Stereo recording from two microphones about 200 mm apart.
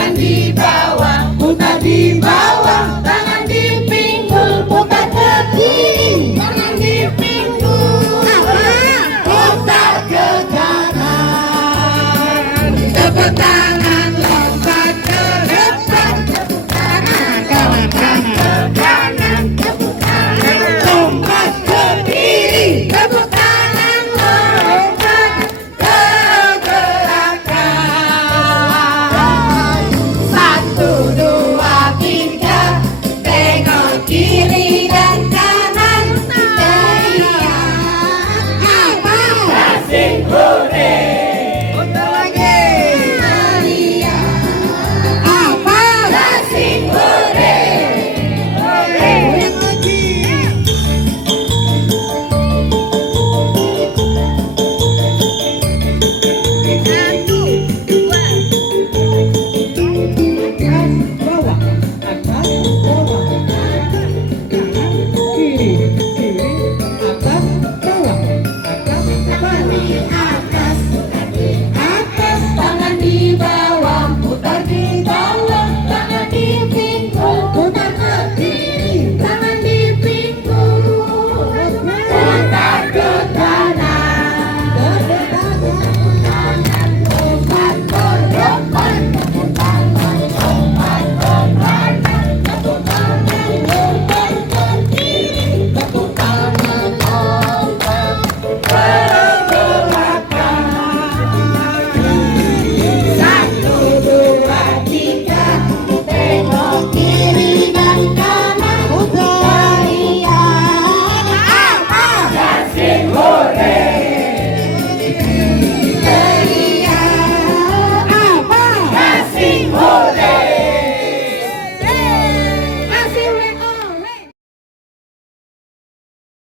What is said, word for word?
di bawah, muka di bawah, tangan dipinggul, muka ke kiri, tangan dipinggul, putar ke kanan, tepuk tangan lompat ke depan, tepuk tangan kanan kanan ke kanan, tepuk tangan lompat ke kiri, tepuk tangan lompat ke belakang. Satu dua tiga, tengok kiri dan kanan, teriak nasi goreng. Untuk lagi teriak apa? Nasi goreng. Goreng lagi. Satu dua. Atas bawah, atas bawah, kanan kiri kiri, atas bawah, atas bawah, atas atas, tangan di bawah, putar di bawah, tangan di pinggul, putar ke kiri, tangan di pinggul, putar ke kanan, tangan lompat ke depan, tepuk tangan lompat ke kanan, tepuk tangan lompat ke kiri, tepuk tangan lompat ke belakang. Satu dua tiga, tengok kiri dan kanan, teriak apa? Nasi goreng. Teriak apa? Nasi goreng. Nasi goreng oleh.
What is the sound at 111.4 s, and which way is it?
Music, 50° left (ahead or behind).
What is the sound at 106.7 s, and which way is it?
Music, 20° left (ahead or behind).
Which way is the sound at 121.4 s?
55° left (ahead or behind).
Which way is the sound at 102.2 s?
55° left (ahead or behind).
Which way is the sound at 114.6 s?
40° left (ahead or behind).